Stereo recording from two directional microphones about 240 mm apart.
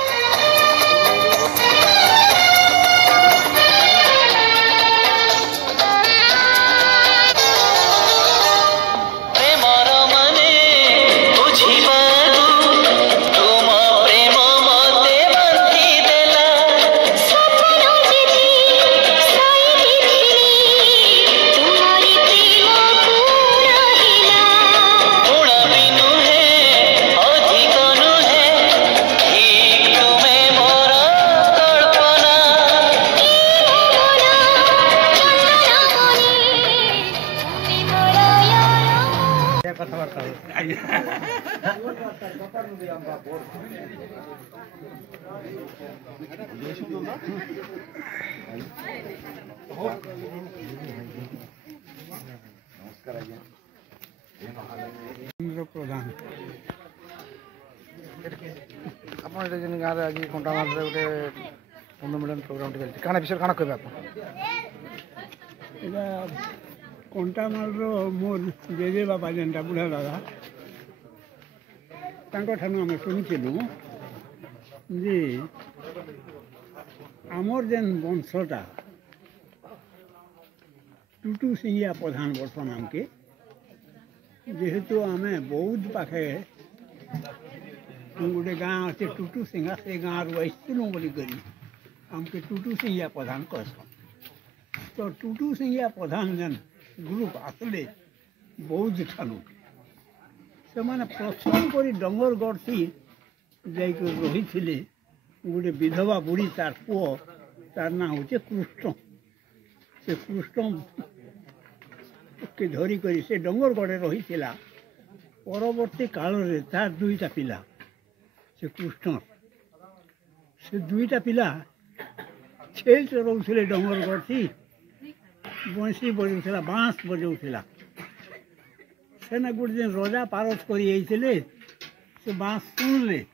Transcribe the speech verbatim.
प्रधान आप गाँव आज कंटामार गोटे बंधु मिलन प्रोग्राम चलती क्या विषय क्या कह कंटामार मोर जेजे बाबा जेनटा बुढ़ा दादा आम शुणुलु जे आमर जेन वंशटा टुटू सिंगिया प्रधान वर्ष नाम के जेहेतु आम बौद्ध पाखे गोटे गाँ अच्छे टुटू सिंगा से गाँव रू आसलु बोलिक आमके टुटू सिंगिया प्रधान कहसन तो टुटू सिंगिया प्रधान जेन ग्रुप आसले बौद्ध ठालू से मैंने प्रसन्न कर डंगर गढ़ी जा रही गोटे विधवा बुढ़ी तार पुओ तार ना हूँ कृष्ण से कृष्ण के धरिक से डंगर गड़े रही परवर्ती काल रे तार दुईटा पिला से कृष्ण से दुईटा पिला छेल चलाऊे डंगर गढ़ी बंशी बजाऊला बाँस बजाऊला से गोटे दिन रजा पारस कर से बाँस शुणले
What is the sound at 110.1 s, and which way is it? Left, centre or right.
Speech, centre.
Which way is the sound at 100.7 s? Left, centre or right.
Centre.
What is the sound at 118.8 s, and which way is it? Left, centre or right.
Speech, centre.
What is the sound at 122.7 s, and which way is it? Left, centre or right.
Speech, centre.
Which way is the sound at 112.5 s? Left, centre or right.
Centre.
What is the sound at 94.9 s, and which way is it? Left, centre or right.
Speech, centre.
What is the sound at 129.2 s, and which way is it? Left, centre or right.
Speech, centre.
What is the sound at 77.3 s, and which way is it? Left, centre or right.
Speech, centre.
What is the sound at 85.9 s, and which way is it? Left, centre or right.
Speech, centre.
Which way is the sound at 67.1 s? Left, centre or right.
Centre.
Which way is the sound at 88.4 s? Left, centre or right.
Centre.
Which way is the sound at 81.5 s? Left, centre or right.
Centre.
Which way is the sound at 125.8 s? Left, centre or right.
Centre.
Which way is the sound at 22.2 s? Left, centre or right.
Right.